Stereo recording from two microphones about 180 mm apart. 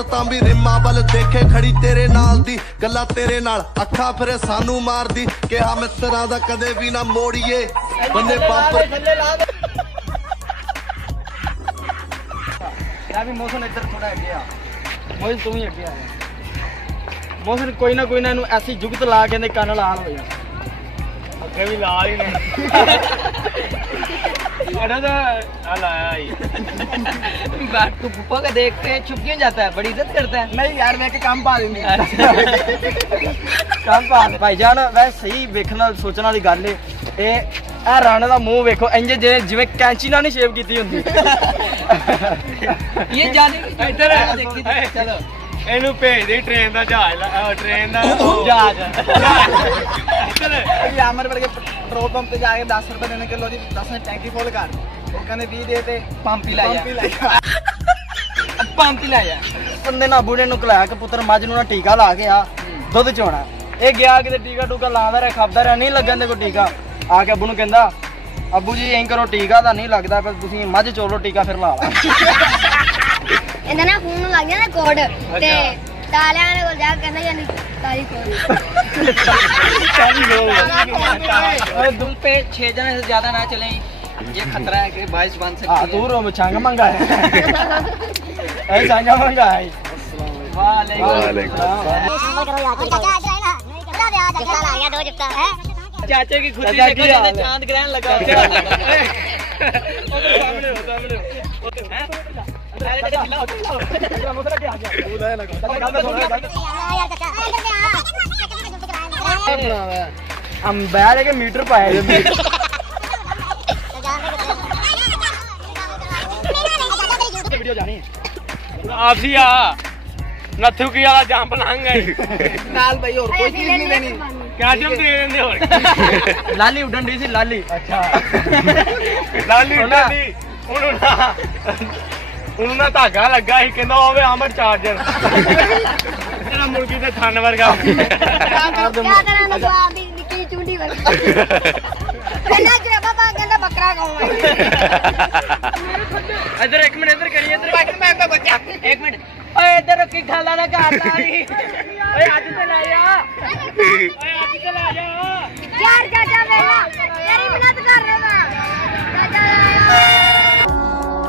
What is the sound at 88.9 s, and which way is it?
Speech, 20° left (ahead or behind).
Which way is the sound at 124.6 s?
10° right (ahead or behind).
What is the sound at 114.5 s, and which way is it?
Music, 30° right (ahead or behind).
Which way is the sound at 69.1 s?
Centre (ahead or behind).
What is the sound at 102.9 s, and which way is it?
Speech, 55° right (ahead or behind).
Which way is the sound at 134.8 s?
Centre (ahead or behind).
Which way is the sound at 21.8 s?
15° right (ahead or behind).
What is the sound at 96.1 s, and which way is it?
Speech, 50° left (ahead or behind).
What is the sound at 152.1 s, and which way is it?
Speech, 55° left (ahead or behind).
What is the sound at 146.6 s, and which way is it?
A man's voice, 65° left (ahead or behind).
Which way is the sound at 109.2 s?
15° right (ahead or behind).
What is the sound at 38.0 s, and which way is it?
Speech, centre (ahead or behind).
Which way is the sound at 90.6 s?
15° right (ahead or behind).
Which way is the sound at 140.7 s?
15° right (ahead or behind).